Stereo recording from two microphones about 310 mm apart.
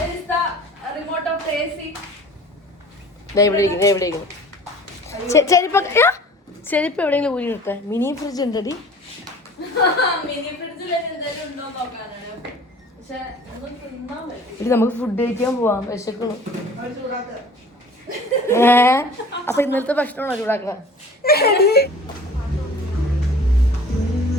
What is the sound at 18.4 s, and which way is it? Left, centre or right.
A woman's voice, centre.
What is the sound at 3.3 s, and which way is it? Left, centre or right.
A woman's voice, centre.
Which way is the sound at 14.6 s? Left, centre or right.
Centre.